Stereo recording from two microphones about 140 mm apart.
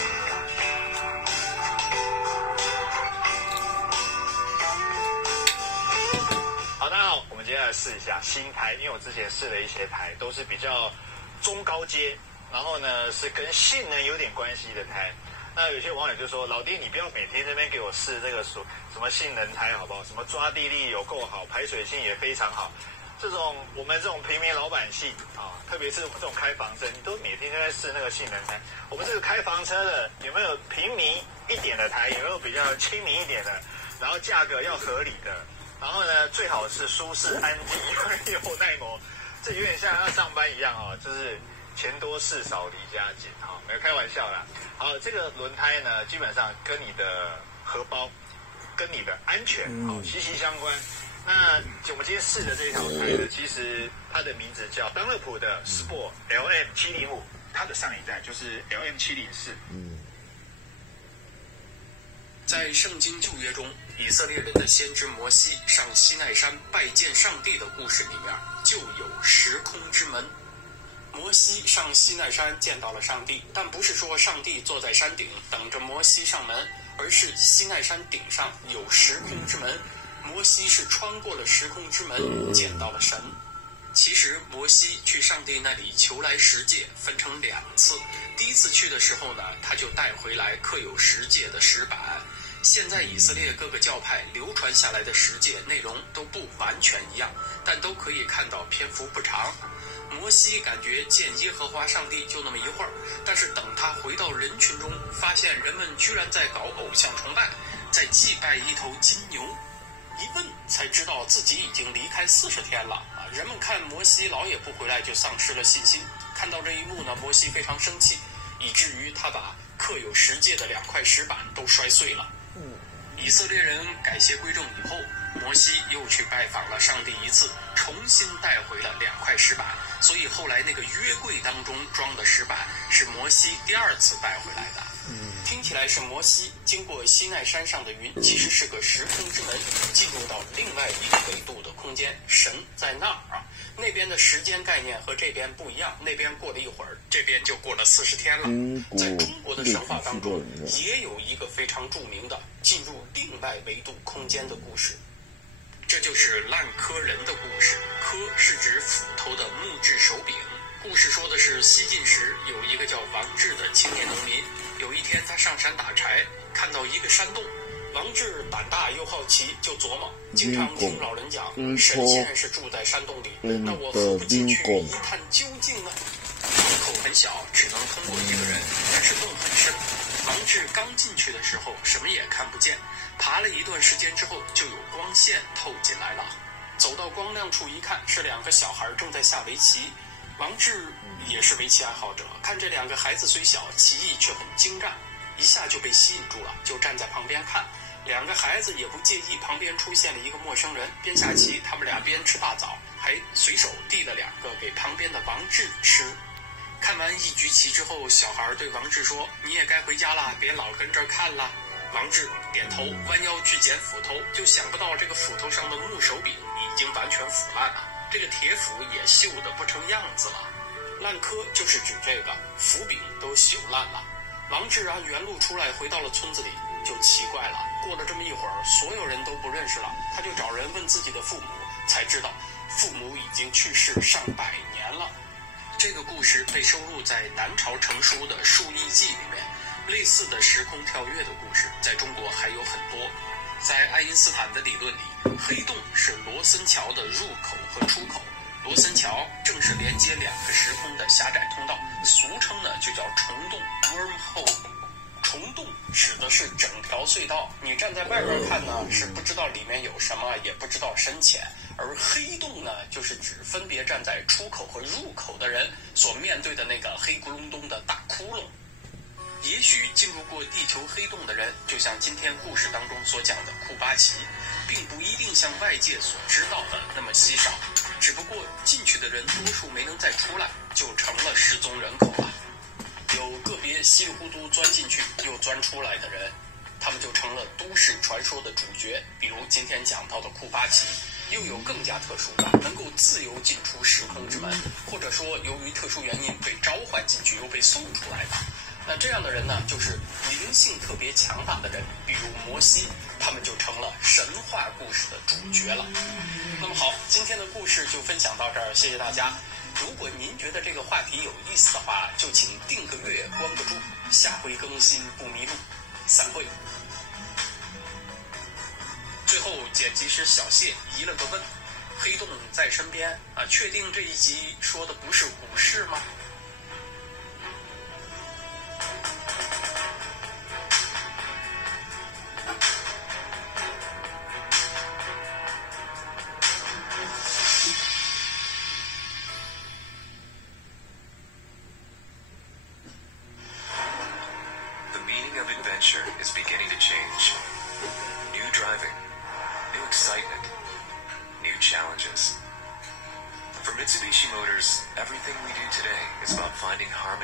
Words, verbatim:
好，大家好，我们接下来试一下新台，因为我之前试了一些台，都是比较中高阶，然后呢是跟性能有点关系的台。那有些网友就说，老弟你不要每天这边给我试这个什么性能台好不好？什么抓地力有够好，排水性也非常好。这种我们这种平民老百姓啊，特别是我们这种开房车，你都每天都在试那个性能台。我们这个开房车的有没有平民一点的台？有没有比较亲民一点的？然后价格要合理的，然后呢最好是舒适安静又耐磨。这有点像要上班一样啊，就是钱多事少离家近啊，没有开玩笑啦。好，这个轮胎呢，基本上跟你的荷包、跟你的安全好息息相关。那我们今天试的这条胎呢，其实它的名字叫当乐普的 Sport L M 七零五，它的上一代就是 L M 七零四。在圣经旧约中，以色列人的先知摩西上西奈山拜见上帝的故事里面，就有时空之门。摩西上西奈山见到了上帝，但不是说上帝坐在山顶等着摩西上门，而是西奈山顶上有时空之门，摩西是穿过了时空之门见到了神。其实摩西去上帝那里求来十诫分成两次，第一次去的时候呢，他就带回来刻有十诫的石板。现在以色列各个教派流传下来的十诫内容都不完全一样，但都可以看到篇幅不长。摩西感觉见耶和华上帝就那么一会儿，但是等他回到人群中，发现人们居然在搞偶像崇拜，在祭拜一头金牛。一问才知道自己已经离开四十天了啊！人们看摩西老也不回来，就丧失了信心。看到这一幕呢，摩西非常生气，以至于他把刻有十诫的两块石板都摔碎了。以色列人改邪归正以后，摩西又去拜访了上帝一次，重新带回了两块石板，所以后来那个约柜当中装的石板是摩西第二次带回来的。听起来是摩西经过西奈山上的云，其实是个时空之门，进入到另外一个维度的空间，神在那儿啊。那边的时间概念和这边不一样，那边过了一会儿，这边就过了四十天了。在中国的神话当中，也有一个非常著名的进入另外维度空间的故事，这就是烂柯人的故事。柯是指斧头的木质手柄。故事说的是西晋时有一个叫王志的青年农民，有一天他上山打柴，看到一个山洞。王志胆大又好奇，就琢磨，经常听老人讲神仙是住在山洞里，那我何不进去一探究竟呢？洞口很小，只能通过一个人，但是洞很深。王志刚进去的时候什么也看不见，爬了一段时间之后，就有光线透进来了。走到光亮处一看，是两个小孩正在下围棋。王志也是围棋爱好者，看这两个孩子虽小，棋艺却很精湛，一下就被吸引住了，就站在旁边看。 两个孩子也不介意旁边出现了一个陌生人，边下棋他们俩边吃大枣，还随手递了两个给旁边的王志吃。看完一局棋之后，小孩对王志说：“你也该回家了，别老跟这儿看了。”王志点头，弯腰去捡斧头，就想不到这个斧头上的木手柄已经完全腐烂了，这个铁斧也锈得不成样子了。烂柯就是指这个斧柄都朽烂了。王志按原路出来，回到了村子里，就奇怪了。过了这么一会儿，所有人都不认识了，他就找人问自己的父母，才知道父母已经去世上百年了。这个故事被收录在南朝成书的《述异记》里面。类似的时空跳跃的故事在中国还有很多。在爱因斯坦的理论里，黑洞是罗森桥的入口和出口，罗森桥正是连接两个时空的狭窄通道，俗称呢就叫虫洞 wormhole。 虫洞指的是整条隧道，你站在外边看呢是不知道里面有什么，也不知道深浅，而黑洞呢就是指分别站在出口和入口的人所面对的那个黑咕隆咚的大窟窿。也许进入过地球黑洞的人，就像今天故事当中所讲的库巴奇，并不一定像外界所知道的那么稀少，只不过进去的人多数没能再出来，就成了失踪人口了。有个别稀里糊涂钻进去又钻出来的人，他们就成了都市传说的主角，比如今天讲到的库巴奇。又有更加特殊的，能够自由进出时空之门，或者说由于特殊原因被召唤进去又被送出来的。那这样的人呢，就是灵性特别强大的人，比如摩西，他们就成了神话故事的主角了。那么好，今天的故事就分享到这儿，谢谢大家。如果您觉得这个话题有意思的话，就请订个阅、关个注，下回更新不迷路。散会。最后，剪辑师小谢疑了个问：黑洞在身边啊？确定这一集说的不是股市吗？The meaning of adventure is beginning to change. New driving, new excitement, new challenges. For Mitsubishi Motors, everything we do today is about finding harmony.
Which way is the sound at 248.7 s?
20° right (ahead or behind).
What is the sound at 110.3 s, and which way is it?
Speech, 15° right (ahead or behind).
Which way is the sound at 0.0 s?
20° right (ahead or behind).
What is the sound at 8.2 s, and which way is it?
Speech, 20° right (ahead or behind).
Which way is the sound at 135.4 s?
15° right (ahead or behind).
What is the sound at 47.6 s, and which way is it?
Speech, 20° right (ahead or behind).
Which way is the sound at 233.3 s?
20° right (ahead or behind).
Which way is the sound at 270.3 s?
20° right (ahead or behind).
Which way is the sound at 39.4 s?
20° right (ahead or behind).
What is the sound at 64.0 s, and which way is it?
Speech, 20° right (ahead or behind).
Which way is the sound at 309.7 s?
20° right (ahead or behind).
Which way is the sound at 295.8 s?
20° right (ahead or behind).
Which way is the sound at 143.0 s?
20° right (ahead or behind).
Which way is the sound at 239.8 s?
20° right (ahead or behind).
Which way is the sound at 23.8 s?
20° right (ahead or behind).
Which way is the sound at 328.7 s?
15° right (ahead or behind).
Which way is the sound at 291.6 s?
20° right (ahead or behind).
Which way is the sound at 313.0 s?
20° right (ahead or behind).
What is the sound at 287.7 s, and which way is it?
Speech, 20° right (ahead or behind).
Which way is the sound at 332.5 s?
20° right (ahead or behind).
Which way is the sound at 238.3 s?
20° right (ahead or behind).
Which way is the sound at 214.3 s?
20° right (ahead or behind).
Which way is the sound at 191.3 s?
20° right (ahead or behind).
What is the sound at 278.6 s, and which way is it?
Speech, 20° right (ahead or behind).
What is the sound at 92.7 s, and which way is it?
Speech, 20° right (ahead or behind).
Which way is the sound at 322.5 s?
20° right (ahead or behind).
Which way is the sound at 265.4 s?
20° right (ahead or behind).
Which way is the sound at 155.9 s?
20° right (ahead or behind).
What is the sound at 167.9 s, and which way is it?
Speech, 20° right (ahead or behind).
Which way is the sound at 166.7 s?
20° right (ahead or behind).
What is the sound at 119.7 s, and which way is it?
Speech, 20° right (ahead or behind).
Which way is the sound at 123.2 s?
20° right (ahead or behind).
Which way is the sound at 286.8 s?
20° right (ahead or behind).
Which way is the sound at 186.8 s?
20° right (ahead or behind).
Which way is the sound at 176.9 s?
15° right (ahead or behind).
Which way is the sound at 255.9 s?
20° right (ahead or behind).